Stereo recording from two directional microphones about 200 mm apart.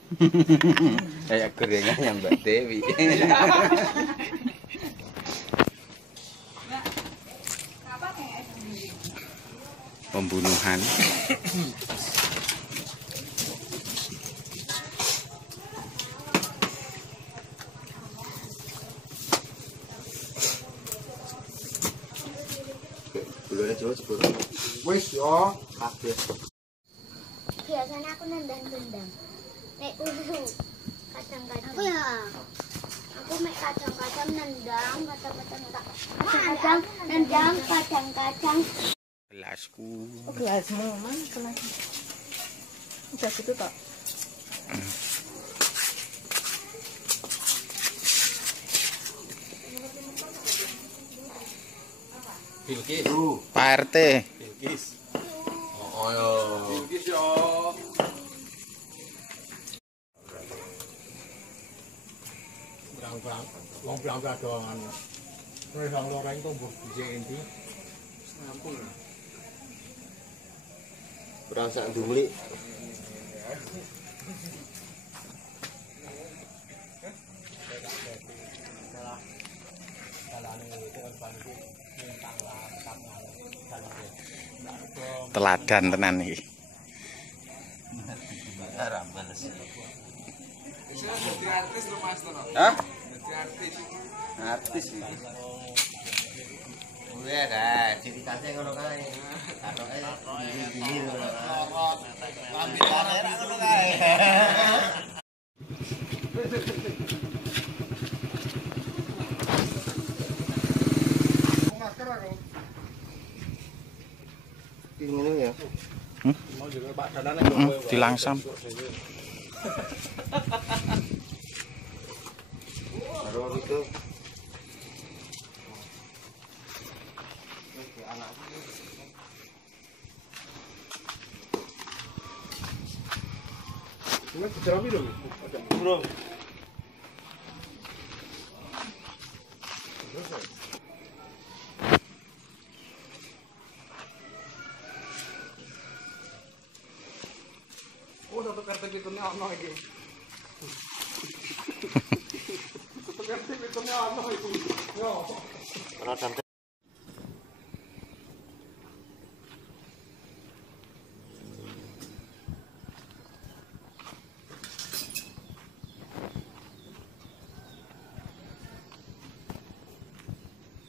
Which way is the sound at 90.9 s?
35° right (ahead or behind).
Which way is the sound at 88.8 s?
5° right (ahead or behind).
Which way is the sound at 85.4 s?
Centre (ahead or behind).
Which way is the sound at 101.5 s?
40° right (ahead or behind).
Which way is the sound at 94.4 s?
10° right (ahead or behind).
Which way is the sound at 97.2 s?
25° right (ahead or behind).